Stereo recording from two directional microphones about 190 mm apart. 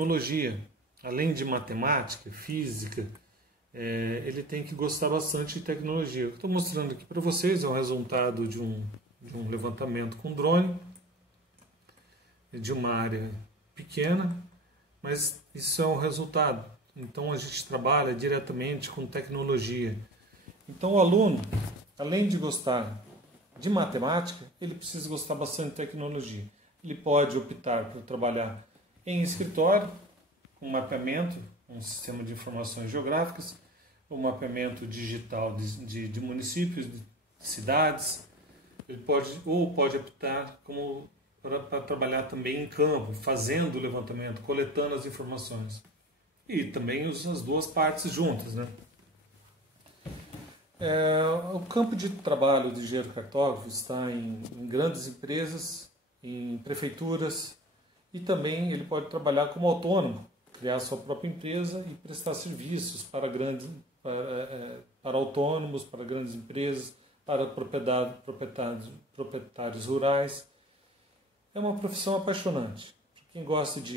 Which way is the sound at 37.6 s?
55° right (ahead or behind).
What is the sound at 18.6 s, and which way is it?
Speech, 60° right (ahead or behind).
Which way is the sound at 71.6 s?
30° right (ahead or behind).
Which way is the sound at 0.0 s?
50° right (ahead or behind).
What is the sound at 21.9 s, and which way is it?
Speech, 20° right (ahead or behind).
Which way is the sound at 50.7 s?
25° right (ahead or behind).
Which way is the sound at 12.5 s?
60° right (ahead or behind).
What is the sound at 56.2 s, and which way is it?
Speech, 25° right (ahead or behind).